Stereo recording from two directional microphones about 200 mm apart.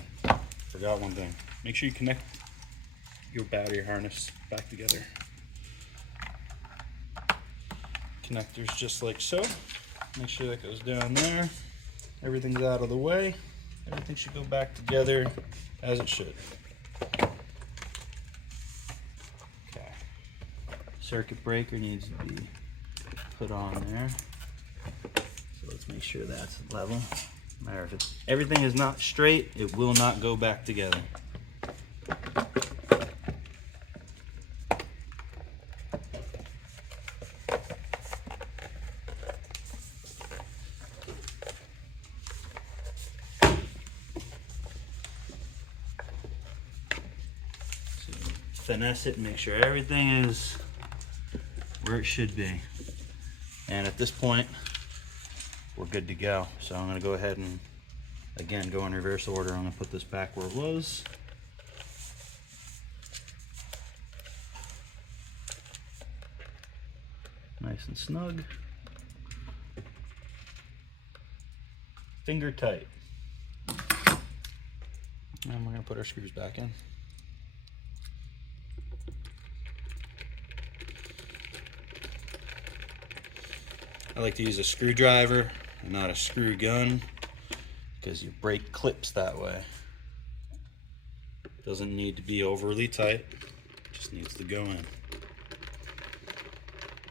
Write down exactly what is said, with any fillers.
Forgot one thing. Make sure you connect your battery harness back together. Connectors just like so. Make sure that goes down there. Everything's out of the way. Everything should go back together as it should. Okay. Circuit breaker needs to be put on there. So let's make sure that's level. No matter if it's, everything is not straight, it will not go back together. So finesse it and make sure everything is where it should be. And at this point, we're good to go. So I'm going to go ahead and, again, go in reverse order. I'm going to put this back where it was. Nice and snug. Finger tight. And we're going to put our screws back in. I like to use a screwdriver and not a screw gun because you break clips that way. Doesn't need to be overly tight, just needs to go in.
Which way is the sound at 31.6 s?
Centre (ahead or behind).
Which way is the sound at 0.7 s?
15° right (ahead or behind).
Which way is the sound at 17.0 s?
5° right (ahead or behind).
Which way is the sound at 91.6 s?
30° right (ahead or behind).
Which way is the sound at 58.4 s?
15° right (ahead or behind).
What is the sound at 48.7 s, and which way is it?
Speech, 30° right (ahead or behind).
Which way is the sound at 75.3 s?
20° right (ahead or behind).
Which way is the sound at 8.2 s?
30° right (ahead or behind).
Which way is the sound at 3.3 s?
50° right (ahead or behind).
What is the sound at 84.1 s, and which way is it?
Speech, 35° right (ahead or behind).